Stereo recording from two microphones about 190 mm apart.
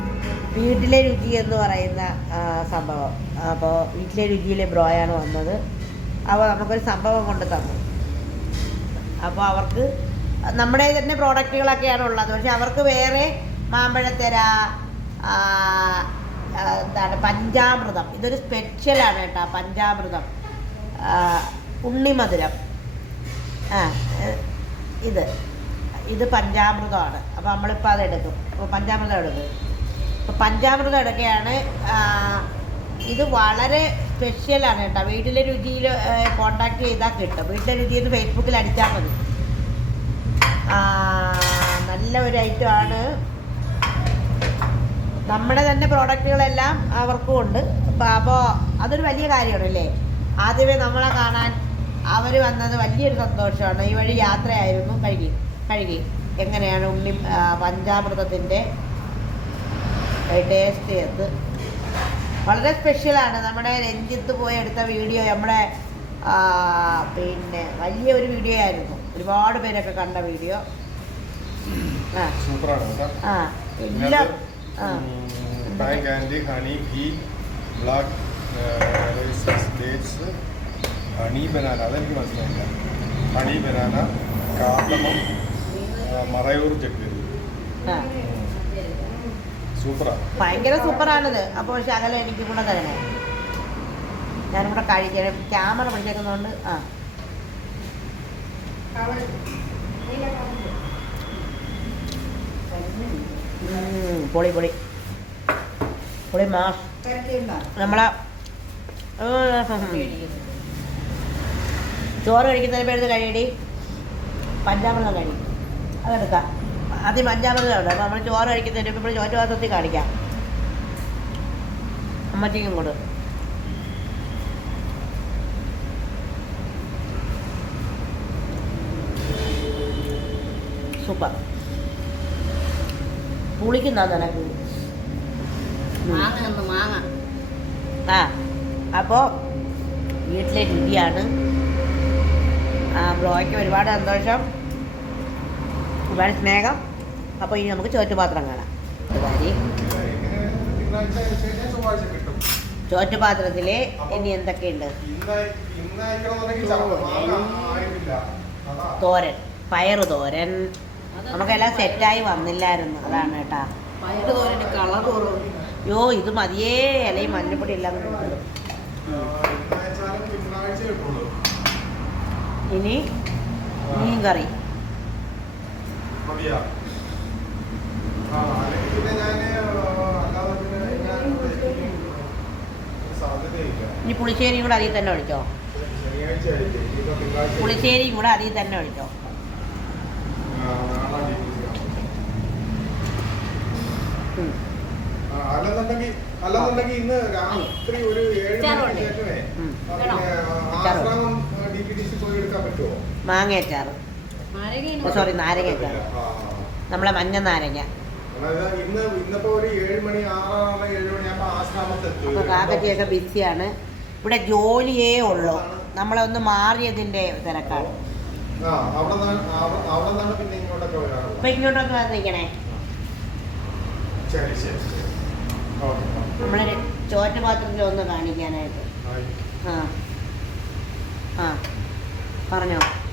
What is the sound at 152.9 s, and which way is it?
A woman's voice, centre (ahead or behind).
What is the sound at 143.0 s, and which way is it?
Speech, 10° right (ahead or behind).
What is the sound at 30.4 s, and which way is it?
A woman's voice, 15° right (ahead or behind).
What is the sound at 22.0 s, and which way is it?
A woman's voice, 15° right (ahead or behind).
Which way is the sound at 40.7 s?
15° right (ahead or behind).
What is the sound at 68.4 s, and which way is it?
Speech, 20° right (ahead or behind).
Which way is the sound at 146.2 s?
10° left (ahead or behind).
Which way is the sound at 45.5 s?
15° right (ahead or behind).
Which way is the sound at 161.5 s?
15° right (ahead or behind).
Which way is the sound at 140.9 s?
Centre (ahead or behind).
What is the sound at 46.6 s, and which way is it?
A woman's voice, 10° left (ahead or behind).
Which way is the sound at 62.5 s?
20° right (ahead or behind).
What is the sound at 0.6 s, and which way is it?
A woman's voice, 15° left (ahead or behind).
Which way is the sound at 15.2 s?
20° right (ahead or behind).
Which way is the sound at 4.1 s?
15° left (ahead or behind).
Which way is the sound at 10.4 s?
10° right (ahead or behind).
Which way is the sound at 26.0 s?
15° right (ahead or behind).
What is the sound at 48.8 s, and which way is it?
A woman's voice, 10° right (ahead or behind).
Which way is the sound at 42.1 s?
15° right (ahead or behind).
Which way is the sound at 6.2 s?
15° left (ahead or behind).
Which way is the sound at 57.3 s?
20° right (ahead or behind).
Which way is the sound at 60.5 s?
20° right (ahead or behind).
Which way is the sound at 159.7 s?
Centre (ahead or behind).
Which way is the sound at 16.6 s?
15° right (ahead or behind).